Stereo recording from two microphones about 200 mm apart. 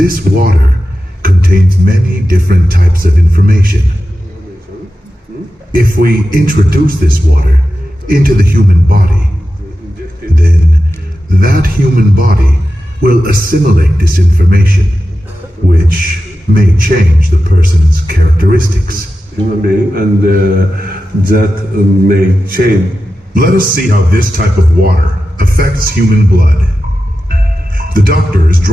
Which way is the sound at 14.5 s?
45° right (ahead or behind).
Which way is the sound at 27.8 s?
45° right (ahead or behind).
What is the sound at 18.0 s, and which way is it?
Music, 45° right (ahead or behind).